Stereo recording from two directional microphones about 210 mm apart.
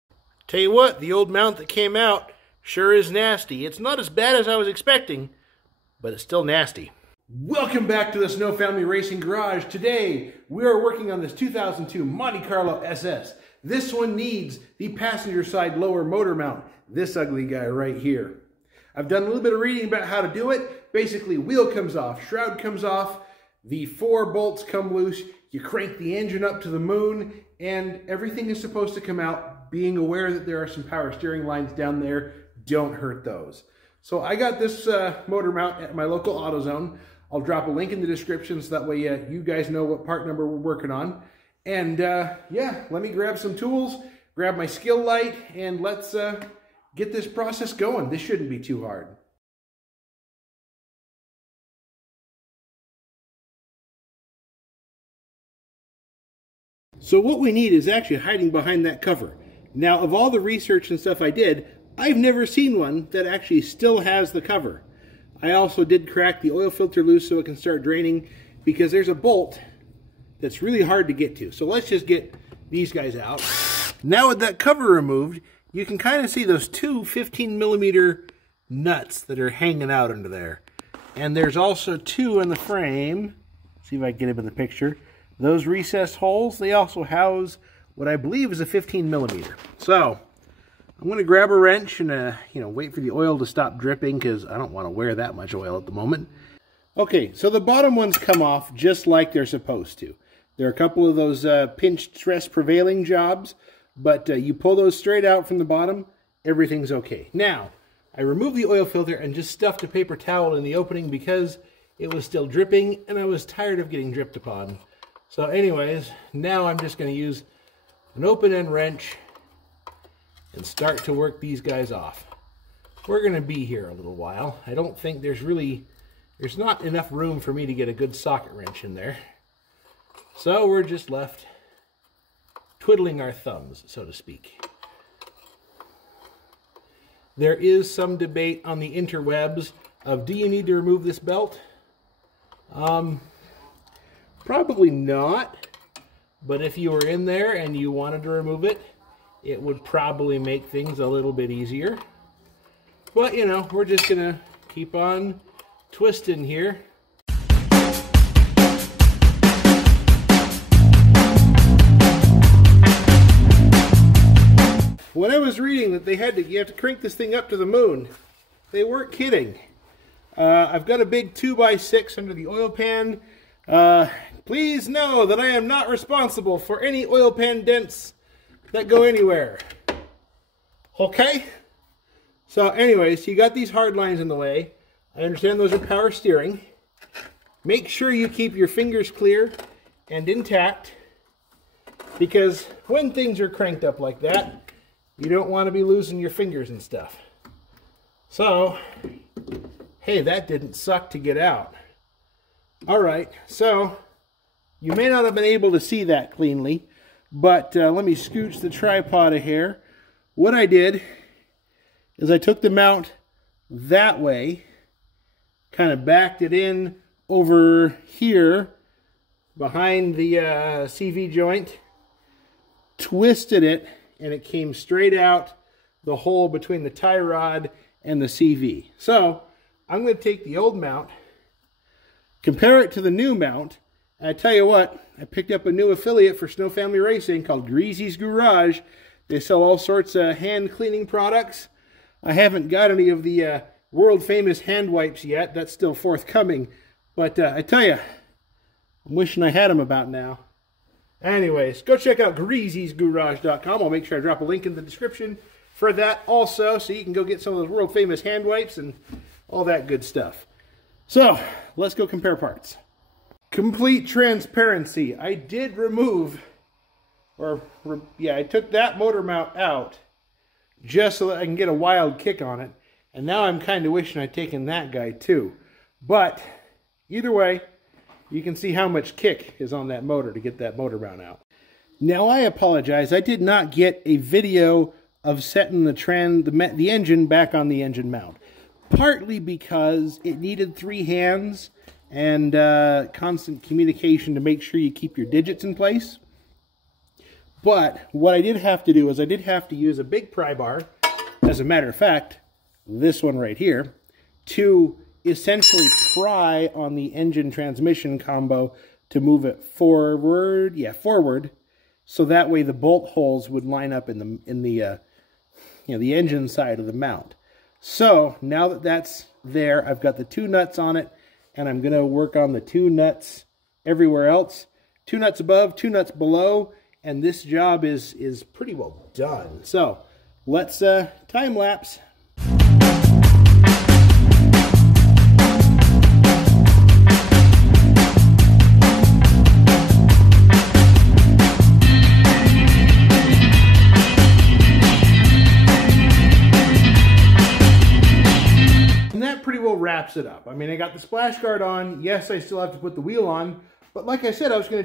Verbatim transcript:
Tell you what, the old mount that came out sure is nasty. It's not as bad as I was expecting, but it's still nasty. Welcome back to the Snow Family Racing Garage. Today, we are working on this two thousand two Monte Carlo S S. This one needs the passenger side lower motor mount, this ugly guy right here. I've done a little bit of reading about how to do it. Basically, wheel comes off, shroud comes off, the four bolts come loose, you crank the engine up to the moon, and everything is supposed to come out, being aware that there are some power steering lines down there. Don't hurt those. So I got this uh, motor mount at my local AutoZone. I'll drop a link in the description so that way uh, you guys know what part number we're working on. And uh, yeah, let me grab some tools, grab my skill light, and let's uh, get this process going. This shouldn't be too hard. So what we need is actually hiding behind that cover. Now, of all the research and stuff I did, I've never seen one that actually still has the cover. I also did crack the oil filter loose so it can start draining, because there's a bolt that's really hard to get to. So let's just get these guys out. Now with that cover removed, you can kind of see those two fifteen millimeter nuts that are hanging out under there. And there's also two in the frame. See if I can get them in the picture. Those recessed holes, they also house what I believe is a fifteen millimeter. So I'm going to grab a wrench and uh, you know, wait for the oil to stop dripping, because I don't want to wear that much oil at the moment. Okay, so the bottom ones come off just like they're supposed to. There are a couple of those uh, pinch stress prevailing jobs, but uh, you pull those straight out from the bottom, everything's okay. Now, I removed the oil filter and just stuffed a paper towel in the opening because it was still dripping and I was tired of getting dripped upon. So anyways, now I'm just going to use an open-end wrench and start to work these guys off. We're going to be here a little while. I don't think there's really, there's not enough room for me to get a good socket wrench in there. So we're just left twiddling our thumbs, so to speak. There is some debate on the interwebs of, do you need to remove this belt? Um, probably not, but if you were in there and you wanted to remove it, it would probably make things a little bit easier. But, you know, we're just going to keep on twisting here. When I was reading that they had to, you have to crank this thing up to the moon, they weren't kidding. Uh, I've got a big two by six under the oil pan. Uh, please know that I am not responsible for any oil pan dents that go anywhere. Okay? So anyways, you got these hard lines in the way. I understand those are power steering. Make sure you keep your fingers clear and intact, because when things are cranked up like that, you don't want to be losing your fingers and stuff. So, hey, that didn't suck to get out. Alright, so you may not have been able to see that cleanly, but uh, let me scooch the tripod a hair. What I did is I took the mount that way, kind of backed it in over here behind the uh, C V joint, twisted it, and it came straight out the hole between the tie rod and the C V. So I'm going to take the old mount, compare it to the new mount, and I tell you what, I picked up a new affiliate for Snow Family Racing called Greasy's Garage. They sell all sorts of hand cleaning products. I haven't got any of the uh, world famous hand wipes yet. That's still forthcoming. But uh, I tell you, I'm wishing I had them about now. Anyways, go check out greasys garage dot com. I'll make sure I drop a link in the description for that also, so you can go get some of those world famous hand wipes and all that good stuff. So, let's go compare parts. Complete transparency. I did remove, or yeah, I took that motor mount out just so that I can get a wild kick on it. And now I'm kind of wishing I'd taken that guy too. But either way, you can see how much kick is on that motor to get that motor mount out. Now I apologize, I did not get a video of setting the trend, the, the engine back on the engine mount. Partly because it needed three hands and uh, constant communication to make sure you keep your digits in place. But what I did have to do is I did have to use a big pry bar, as a matter of fact, this one right here, to essentially pry on the engine transmission combo to move it forward, yeah, forward, so that way the bolt holes would line up in the in the uh, you know, the engine side of the mount. So now that that's there, I've got the two nuts on it, and I'm going to work on the two nuts everywhere else. Two nuts above, two nuts below, and this job is is pretty well done. So let's uh, time lapse. Wraps it up. I mean, I got the splash guard on. Yes, I still have to put the wheel on, but like I said, I was going to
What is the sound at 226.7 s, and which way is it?
Speech, 40° left (ahead or behind).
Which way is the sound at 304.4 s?
55° left (ahead or behind).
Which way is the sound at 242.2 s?
50° left (ahead or behind).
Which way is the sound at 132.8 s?
55° left (ahead or behind).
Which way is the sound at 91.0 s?
5° left (ahead or behind).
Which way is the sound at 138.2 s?
55° left (ahead or behind).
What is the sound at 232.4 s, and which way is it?
Speech, 50° left (ahead or behind).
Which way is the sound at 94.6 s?
20° left (ahead or behind).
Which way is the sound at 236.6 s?
50° left (ahead or behind).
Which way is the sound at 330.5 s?
40° left (ahead or behind).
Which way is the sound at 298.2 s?
35° left (ahead or behind).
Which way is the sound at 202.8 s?
50° left (ahead or behind).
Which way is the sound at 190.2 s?
50° left (ahead or behind).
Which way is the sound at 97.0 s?
45° left (ahead or behind).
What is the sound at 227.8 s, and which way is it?
Speech, 55° left (ahead or behind).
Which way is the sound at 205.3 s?
55° left (ahead or behind).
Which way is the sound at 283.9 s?
50° left (ahead or behind).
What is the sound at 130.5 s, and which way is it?
Speech, 55° left (ahead or behind).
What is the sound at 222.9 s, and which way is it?
Speech, 40° left (ahead or behind).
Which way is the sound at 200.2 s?
50° left (ahead or behind).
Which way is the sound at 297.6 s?
55° left (ahead or behind).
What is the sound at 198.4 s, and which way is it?
Speech, 45° left (ahead or behind).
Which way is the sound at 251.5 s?
50° left (ahead or behind).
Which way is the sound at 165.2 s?
40° left (ahead or behind).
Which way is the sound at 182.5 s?
50° left (ahead or behind).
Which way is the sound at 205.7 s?
35° left (ahead or behind).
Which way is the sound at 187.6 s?
50° left (ahead or behind).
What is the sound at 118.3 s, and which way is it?
Speech, 55° left (ahead or behind).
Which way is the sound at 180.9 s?
50° left (ahead or behind).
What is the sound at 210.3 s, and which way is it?
A man's voice, 55° left (ahead or behind).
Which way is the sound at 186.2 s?
45° left (ahead or behind).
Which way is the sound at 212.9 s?
50° left (ahead or behind).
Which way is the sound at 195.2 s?
45° left (ahead or behind).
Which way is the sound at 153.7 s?
55° left (ahead or behind).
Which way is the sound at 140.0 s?
60° left (ahead or behind).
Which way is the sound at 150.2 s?
50° left (ahead or behind).